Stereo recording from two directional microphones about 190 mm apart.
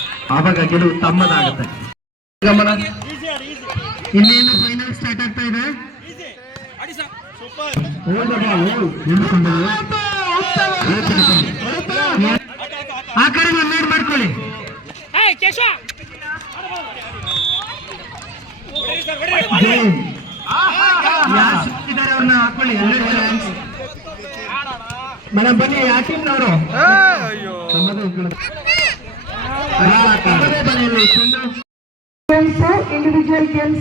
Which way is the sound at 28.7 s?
55° left (ahead or behind).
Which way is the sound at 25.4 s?
30° right (ahead or behind).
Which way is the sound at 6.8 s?
55° left (ahead or behind).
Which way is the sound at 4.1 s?
20° left (ahead or behind).